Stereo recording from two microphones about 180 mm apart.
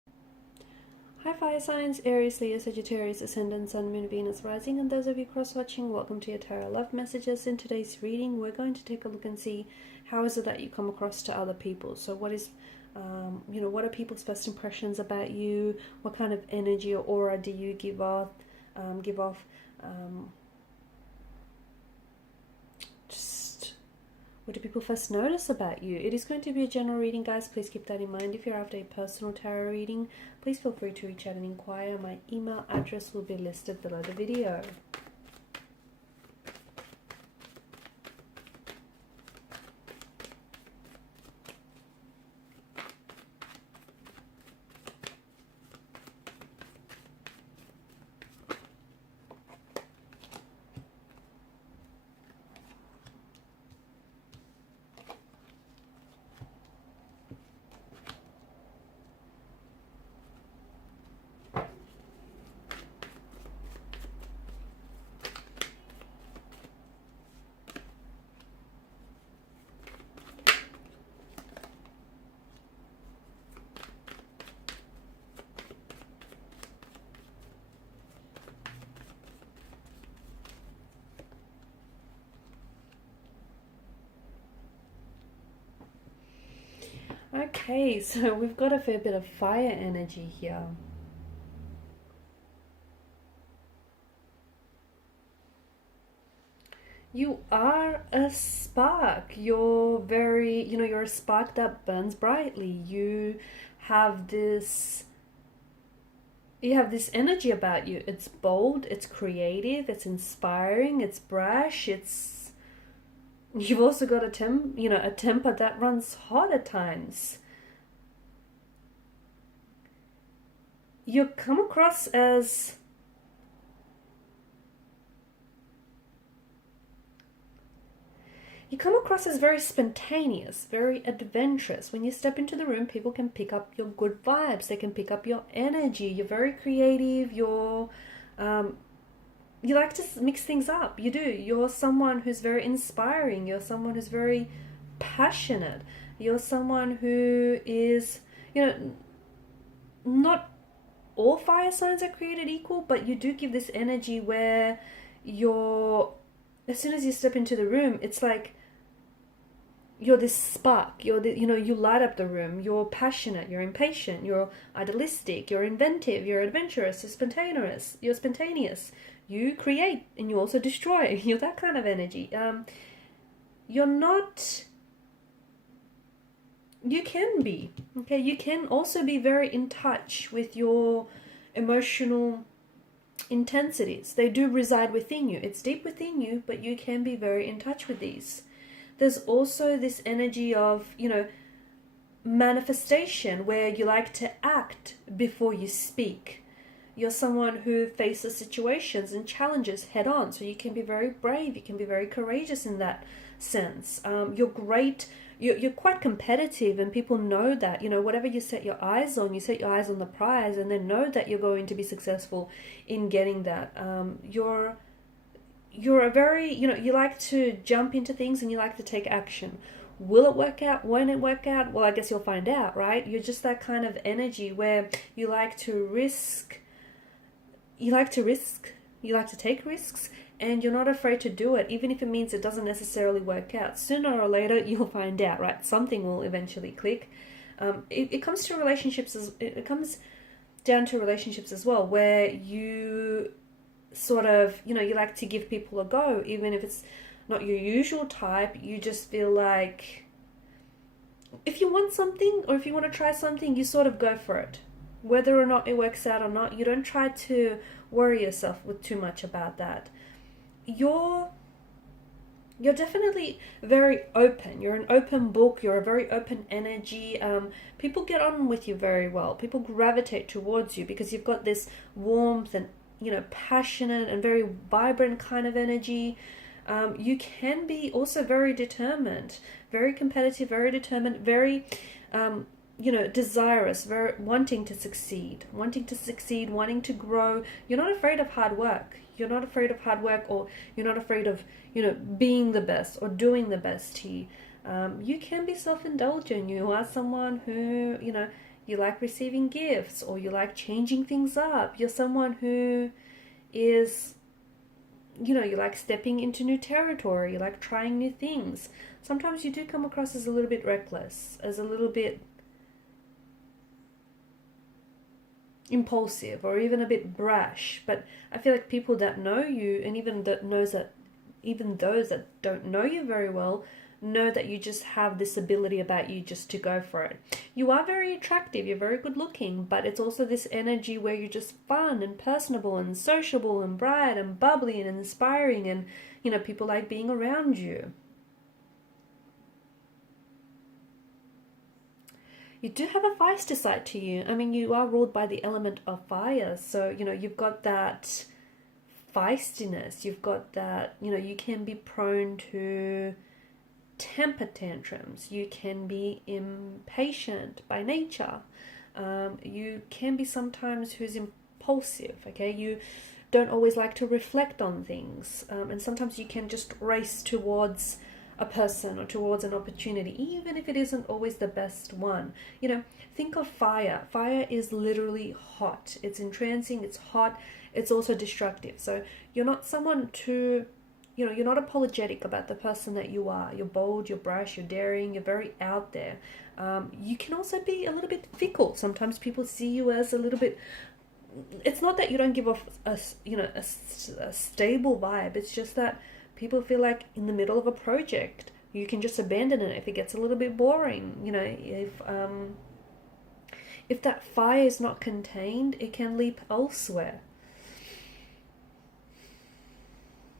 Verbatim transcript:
Hi fire signs, Aries, Leo, Sagittarius, Ascendant, Sun, Moon, Venus, Rising, and those of you cross-watching, welcome to your Tarot Love Messages. In today's reading, we're going to take a look and see how is it that you come across to other people. So what is, um, you know, what are people's first impressions about you? What kind of energy or aura do you give off? Um, give off? Um, just what do people first notice about you? It is going to be a general reading, guys. Please keep that in mind. If you're after a personal tarot reading, please feel free to reach out and inquire. My email address will be listed below the video. Okay, so we've got a fair bit of fire energy here. You are a spark. You're very, you know, you're a spark that burns brightly. You have this, you have this energy about you. It's bold, it's creative, it's inspiring, it's brash, it's You've also got a tem, you know, a temper that runs hot at times. You come across as you come across as very spontaneous, very adventurous. When you step into the room, people can pick up your good vibes. They can pick up your energy. You're very creative. You're um, You like to mix things up. You do. You're someone who's very inspiring. You're someone who's very passionate. You're someone who is, you know, not all fire signs are created equal, but you do give this energy where you're, as soon as you step into the room, it's like you're this spark. You're the, you know, you light up the room. You're passionate. You're impatient. You're idealistic. You're inventive. You're adventurous. You're spontaneous. You're spontaneous. You create and you also destroy. You're that kind of energy. Um, you're not... You can be. Okay, you can also be very in touch with your emotional intensities. They do reside within you. It's deep within you, but you can be very in touch with these. There's also this energy of, you know, manifestation where you like to act before you speak. You're someone who faces situations and challenges head on. So you can be very brave. You can be very courageous in that sense. Um, you're great. You're, you're quite competitive and people know that. You know, whatever you set your eyes on, you set your eyes on the prize and then know that you're going to be successful in getting that. Um, you're you're a very, you know, you like to jump into things and you like to take action. Will it work out? Won't it work out? Well, I guess you'll find out, right? You're just that kind of energy where you like to risk, you like to risk, you like to take risks, and you're not afraid to do it, even if it means it doesn't necessarily work out. Sooner or later, you'll find out, right? Something will eventually click. Um, it, it comes to relationships, as, it comes down to relationships as well, where you sort of, you know, you like to give people a go, even if it's not your usual type. You just feel like if you want something or if you want to try something, you sort of go for it. Whether or not it works out or not, you don't try to worry yourself with too much about that. You're, you're definitely very open. You're an open book. You're a very open energy. Um, people get on with you very well. People gravitate towards you because you've got this warmth and, you know, passionate and very vibrant kind of energy. Um, you can be also very determined, very competitive, very determined, very, um, you know, desirous, very wanting to succeed, wanting to succeed, wanting to grow. You're not afraid of hard work. You're not afraid of hard work, or you're not afraid of, you know, being the best or doing the best here. Um, you can be self-indulgent. You are someone who, you know, you like receiving gifts, or you like changing things up. You're someone who is, you know, you like stepping into new territory. You like trying new things. Sometimes you do come across as a little bit reckless, as a little bit impulsive, or even a bit brash. But I feel like people that know you, and even that knows that, even those that don't know you very well, know that you just have this ability about you just to go for it. You are very attractive, you're very good looking, but it's also this energy where you're just fun and personable and sociable and bright and bubbly and inspiring, and, you know, people like being around you. You do have a feisty side to you. I mean, you are ruled by the element of fire, so, you know, you've got that feistiness, you've got that, you know, you can be prone to temper tantrums, you can be impatient by nature, um, you can be sometimes who's impulsive, okay, you don't always like to reflect on things, um, and sometimes you can just race towards a person or towards an opportunity, even if it isn't always the best one. You know, think of fire. Fire is literally hot. It's entrancing, it's hot, it's also destructive. So you're not someone to, you know, you're not apologetic about the person that you are. You're bold, you're brash, you're daring, you're very out there. Um, you can also be a little bit fickle. Sometimes people see you as a little bit, it's not that you don't give off a, you know, a, a stable vibe. It's just that people feel like in the middle of a project, you can just abandon it if it gets a little bit boring. You know, if um, if that fire is not contained, it can leap elsewhere.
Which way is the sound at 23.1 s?
35° left (ahead or behind).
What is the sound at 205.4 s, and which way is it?
Speech, 45° left (ahead or behind).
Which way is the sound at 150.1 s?
45° left (ahead or behind).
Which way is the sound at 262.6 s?
45° left (ahead or behind).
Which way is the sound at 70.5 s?
30° left (ahead or behind).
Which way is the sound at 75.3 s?
30° left (ahead or behind).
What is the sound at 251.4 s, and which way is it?
Speech, 45° left (ahead or behind).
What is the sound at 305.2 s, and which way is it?
Speech, 45° left (ahead or behind).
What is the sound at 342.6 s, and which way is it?
Speech, 45° left (ahead or behind).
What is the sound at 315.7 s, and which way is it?
Speech, 45° left (ahead or behind).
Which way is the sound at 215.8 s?
45° left (ahead or behind).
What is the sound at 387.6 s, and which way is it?
Speech, 45° left (ahead or behind).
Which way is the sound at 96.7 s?
45° left (ahead or behind).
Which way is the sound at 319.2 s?
45° left (ahead or behind).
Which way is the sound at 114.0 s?
45° left (ahead or behind).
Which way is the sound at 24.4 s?
35° left (ahead or behind).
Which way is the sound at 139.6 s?
45° left (ahead or behind).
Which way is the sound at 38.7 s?
25° left (ahead or behind).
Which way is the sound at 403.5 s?
45° left (ahead or behind).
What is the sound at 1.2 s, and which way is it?
Speech, 40° left (ahead or behind).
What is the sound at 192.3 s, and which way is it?
Speech, 45° left (ahead or behind).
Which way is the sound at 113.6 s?
45° left (ahead or behind).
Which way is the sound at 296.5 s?
45° left (ahead or behind).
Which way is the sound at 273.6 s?
40° left (ahead or behind).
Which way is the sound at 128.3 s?
45° left (ahead or behind).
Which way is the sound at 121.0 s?
45° left (ahead or behind).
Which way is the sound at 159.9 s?
45° left (ahead or behind).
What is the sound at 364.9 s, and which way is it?
A woman's voice, 50° left (ahead or behind).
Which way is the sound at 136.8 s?
45° left (ahead or behind).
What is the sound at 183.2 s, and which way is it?
Speech, 45° left (ahead or behind).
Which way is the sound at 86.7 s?
40° left (ahead or behind).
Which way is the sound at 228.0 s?
40° left (ahead or behind).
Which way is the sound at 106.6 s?
45° left (ahead or behind).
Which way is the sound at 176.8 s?
45° left (ahead or behind).